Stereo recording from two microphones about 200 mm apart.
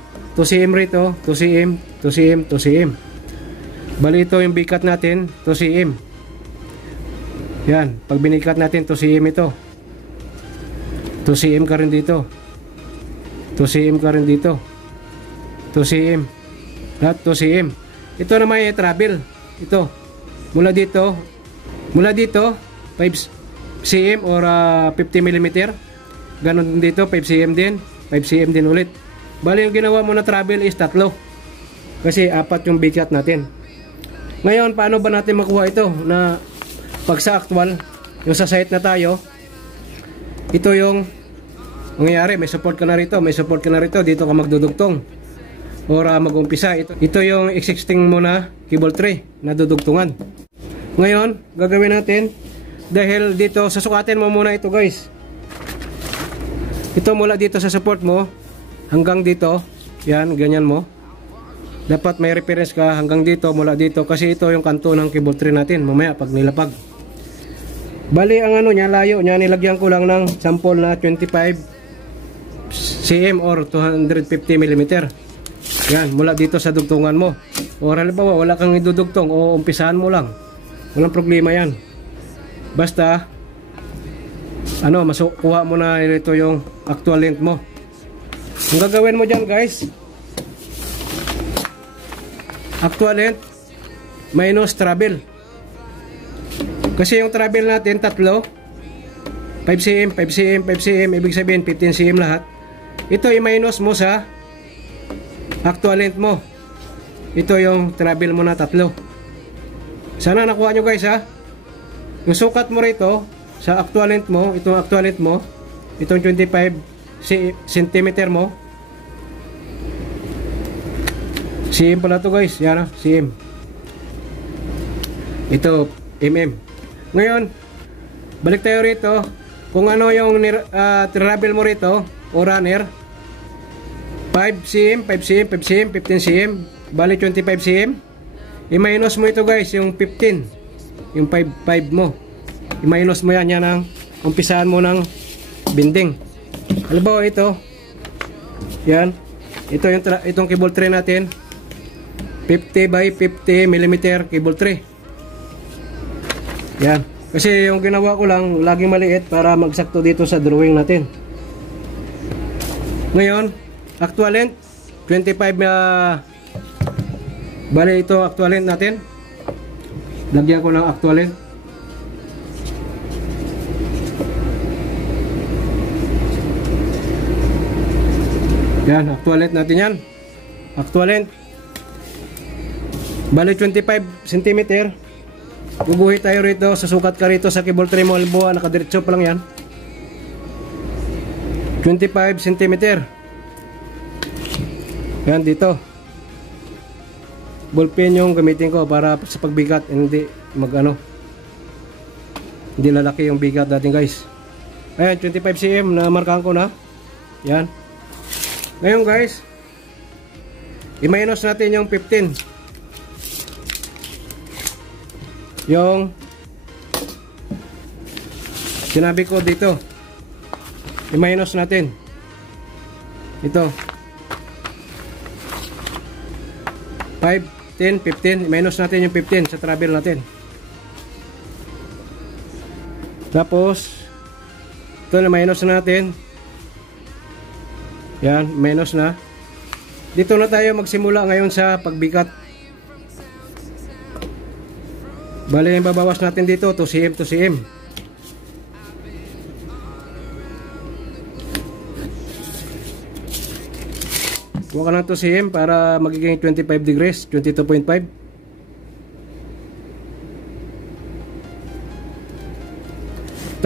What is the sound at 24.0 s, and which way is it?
Speech, 60° right (ahead or behind).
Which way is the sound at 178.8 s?
60° right (ahead or behind).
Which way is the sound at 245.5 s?
50° right (ahead or behind).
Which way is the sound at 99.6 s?
55° right (ahead or behind).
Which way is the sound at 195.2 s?
40° right (ahead or behind).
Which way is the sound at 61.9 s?
60° right (ahead or behind).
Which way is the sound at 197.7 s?
35° right (ahead or behind).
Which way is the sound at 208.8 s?
50° right (ahead or behind).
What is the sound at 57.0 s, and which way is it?
A man's voice, 45° right (ahead or behind).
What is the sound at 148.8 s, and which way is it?
Speech, 45° right (ahead or behind).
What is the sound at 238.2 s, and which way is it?
Speech, 40° right (ahead or behind).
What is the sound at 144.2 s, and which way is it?
Speech, 40° right (ahead or behind).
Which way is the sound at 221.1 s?
40° right (ahead or behind).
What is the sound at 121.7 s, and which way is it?
A man's voice, 60° right (ahead or behind).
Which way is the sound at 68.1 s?
45° right (ahead or behind).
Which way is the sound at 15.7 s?
60° right (ahead or behind).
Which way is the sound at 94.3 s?
55° right (ahead or behind).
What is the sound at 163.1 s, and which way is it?
Speech, 55° right (ahead or behind).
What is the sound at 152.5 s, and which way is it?
Speech, 50° right (ahead or behind).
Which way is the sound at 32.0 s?
45° right (ahead or behind).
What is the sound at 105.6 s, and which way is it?
Speech, 55° right (ahead or behind).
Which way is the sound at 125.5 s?
55° right (ahead or behind).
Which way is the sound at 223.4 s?
50° right (ahead or behind).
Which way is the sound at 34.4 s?
45° right (ahead or behind).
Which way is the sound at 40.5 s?
50° right (ahead or behind).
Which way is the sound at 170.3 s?
60° right (ahead or behind).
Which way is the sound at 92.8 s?
55° right (ahead or behind).